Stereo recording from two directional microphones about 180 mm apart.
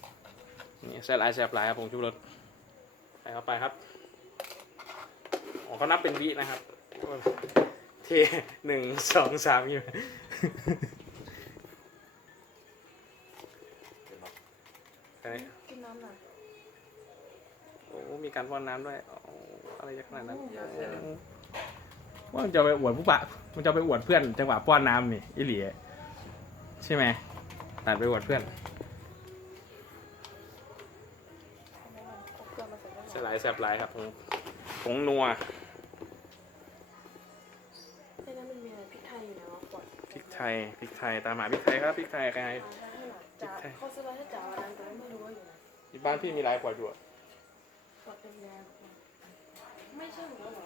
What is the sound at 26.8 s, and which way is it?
Speech, 15° left (ahead or behind).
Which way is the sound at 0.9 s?
25° left (ahead or behind).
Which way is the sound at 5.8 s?
20° left (ahead or behind).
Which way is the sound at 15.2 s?
10° left (ahead or behind).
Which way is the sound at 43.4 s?
10° left (ahead or behind).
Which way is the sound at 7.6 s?
5° right (ahead or behind).